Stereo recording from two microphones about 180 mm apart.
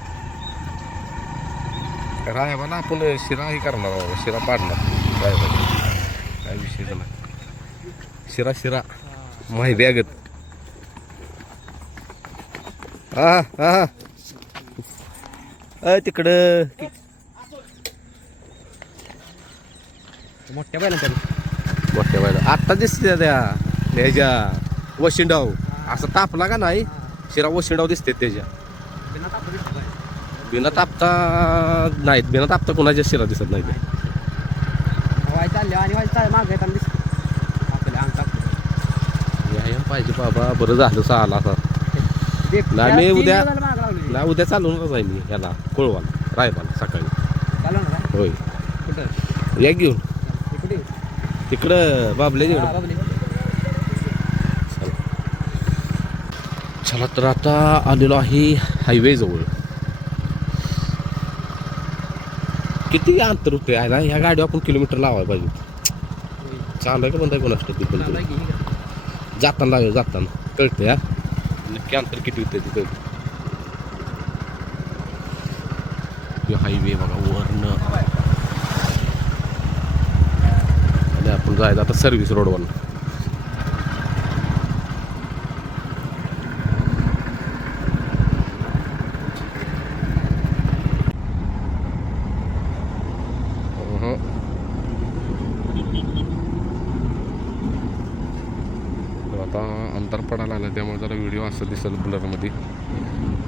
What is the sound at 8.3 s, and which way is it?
Speech, 15° left (ahead or behind).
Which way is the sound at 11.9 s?
5° left (ahead or behind).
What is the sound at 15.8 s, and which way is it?
Speech, 15° left (ahead or behind).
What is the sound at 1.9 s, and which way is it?
Speech, 5° left (ahead or behind).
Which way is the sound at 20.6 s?
90° left.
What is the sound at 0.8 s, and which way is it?
Vehicle, 5° left (ahead or behind).